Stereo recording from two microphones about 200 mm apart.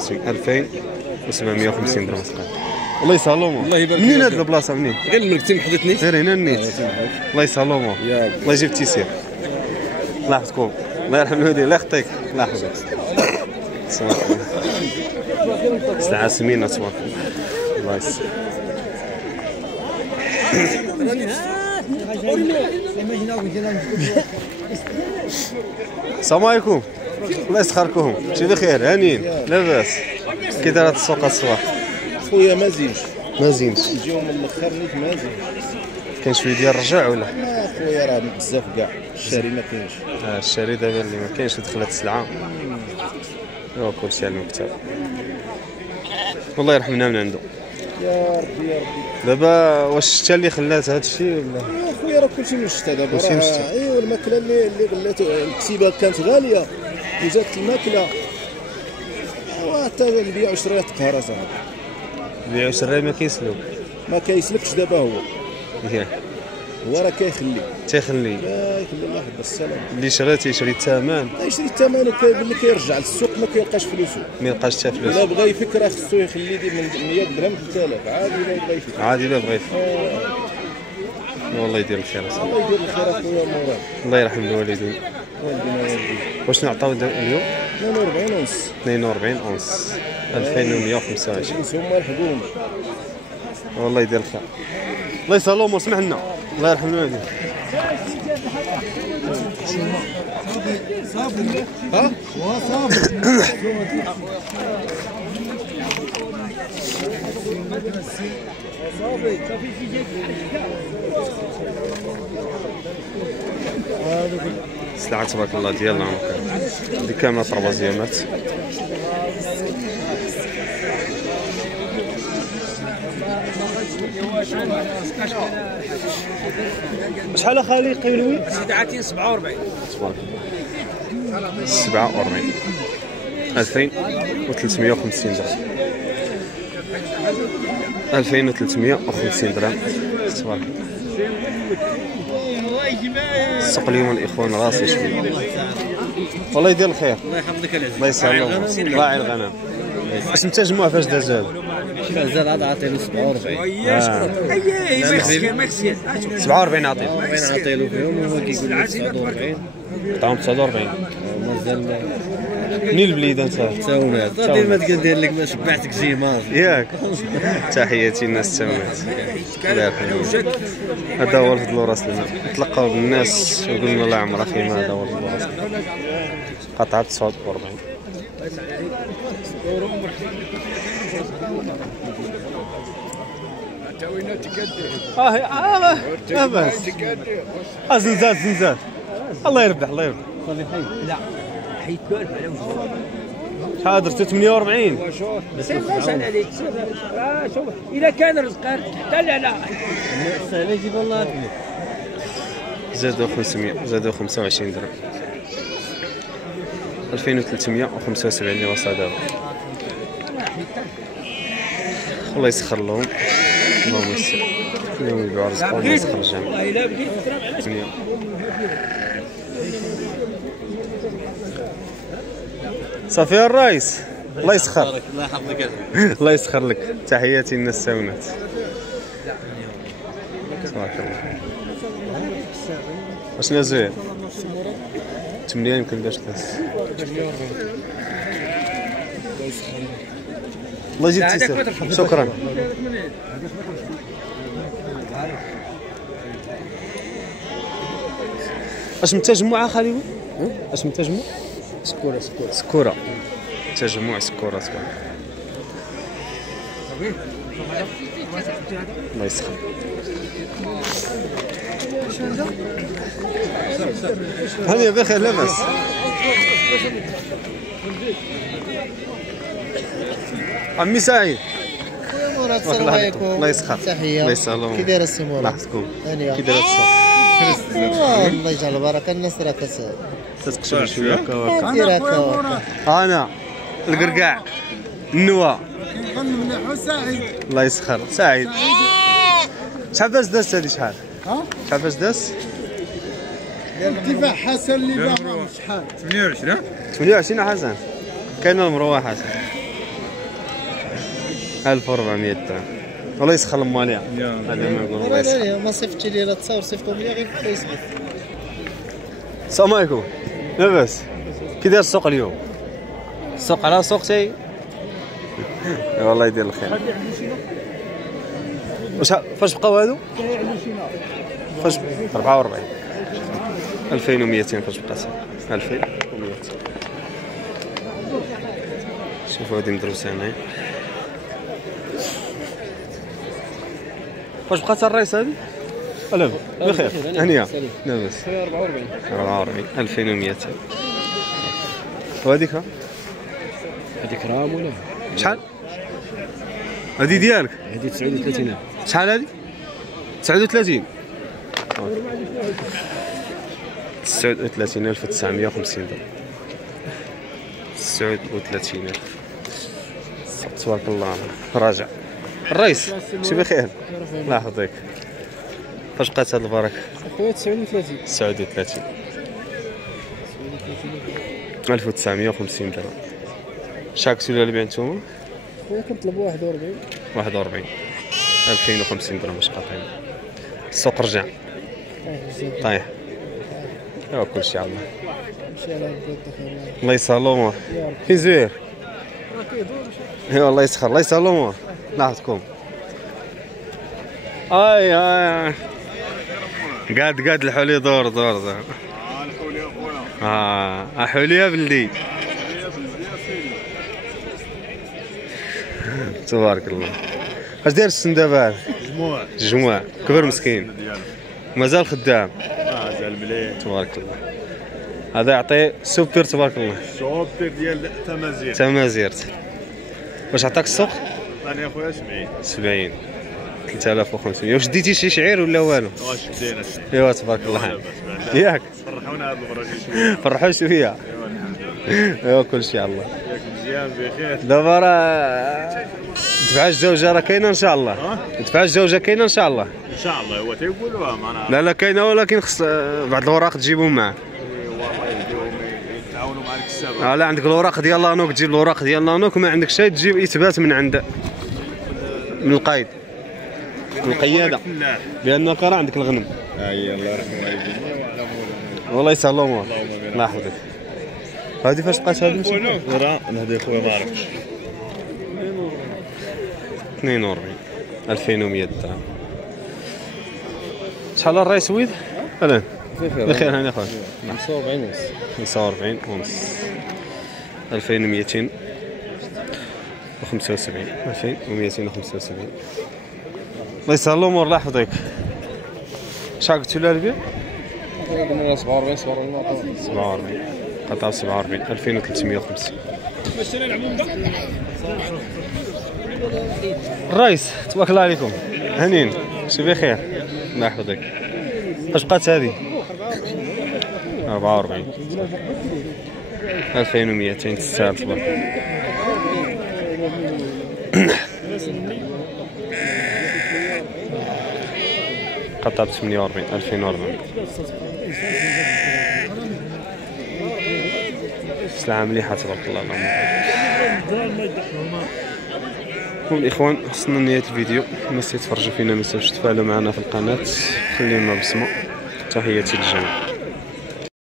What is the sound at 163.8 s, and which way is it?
A man's voice, 55° right (ahead or behind).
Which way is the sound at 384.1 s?
15° right (ahead or behind).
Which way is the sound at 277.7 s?
40° right (ahead or behind).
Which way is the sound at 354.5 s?
20° right (ahead or behind).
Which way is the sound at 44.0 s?
10° right (ahead or behind).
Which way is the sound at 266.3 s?
55° right (ahead or behind).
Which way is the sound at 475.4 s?
10° right (ahead or behind).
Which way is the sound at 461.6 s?
15° right (ahead or behind).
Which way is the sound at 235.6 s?
20° right (ahead or behind).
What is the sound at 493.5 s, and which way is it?
Speech, 30° right (ahead or behind).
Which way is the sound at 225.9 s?
15° right (ahead or behind).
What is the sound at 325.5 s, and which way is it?
Speech, centre (ahead or behind).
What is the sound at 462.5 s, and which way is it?
Speech, 60° right (ahead or behind).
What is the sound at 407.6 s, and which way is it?
A man's voice, 15° right (ahead or behind).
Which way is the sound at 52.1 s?
50° left (ahead or behind).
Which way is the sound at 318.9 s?
15° right (ahead or behind).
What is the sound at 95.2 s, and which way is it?
Speech, 25° right (ahead or behind).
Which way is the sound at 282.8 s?
15° right (ahead or behind).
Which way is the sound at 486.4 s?
10° right (ahead or behind).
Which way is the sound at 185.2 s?
25° right (ahead or behind).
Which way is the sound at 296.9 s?
15° right (ahead or behind).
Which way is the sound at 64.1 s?
45° left (ahead or behind).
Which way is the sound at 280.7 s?
60° right (ahead or behind).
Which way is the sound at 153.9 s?
35° right (ahead or behind).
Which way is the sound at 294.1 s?
45° left (ahead or behind).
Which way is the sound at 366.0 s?
Centre (ahead or behind).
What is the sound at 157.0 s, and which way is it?
Speech, 55° right (ahead or behind).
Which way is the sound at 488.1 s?
50° right (ahead or behind).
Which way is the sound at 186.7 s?
45° right (ahead or behind).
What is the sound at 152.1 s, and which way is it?
Speech, 50° right (ahead or behind).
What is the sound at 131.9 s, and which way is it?
Speech, 10° right (ahead or behind).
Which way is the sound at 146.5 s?
20° right (ahead or behind).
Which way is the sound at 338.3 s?
50° right (ahead or behind).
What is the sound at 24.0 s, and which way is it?
Speech, 45° left (ahead or behind).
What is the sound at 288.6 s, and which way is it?
Sheep, 30° left (ahead or behind).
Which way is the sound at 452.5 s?
20° right (ahead or behind).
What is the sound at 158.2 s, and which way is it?
Speech, 40° right (ahead or behind).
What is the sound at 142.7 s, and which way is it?
Speech, 60° right (ahead or behind).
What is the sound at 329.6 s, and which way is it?
Speech, centre (ahead or behind).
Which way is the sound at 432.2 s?
20° right (ahead or behind).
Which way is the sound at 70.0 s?
Centre (ahead or behind).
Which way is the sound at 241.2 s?
60° right (ahead or behind).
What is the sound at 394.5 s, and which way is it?
Speech, 25° right (ahead or behind).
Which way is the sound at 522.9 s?
55° right (ahead or behind).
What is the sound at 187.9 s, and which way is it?
A man's voice, 25° right (ahead or behind).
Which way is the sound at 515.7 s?
5° right (ahead or behind).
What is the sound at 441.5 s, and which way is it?
Speech, 5° right (ahead or behind).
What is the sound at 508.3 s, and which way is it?
Speech, 65° right (ahead or behind).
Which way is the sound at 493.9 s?
50° right (ahead or behind).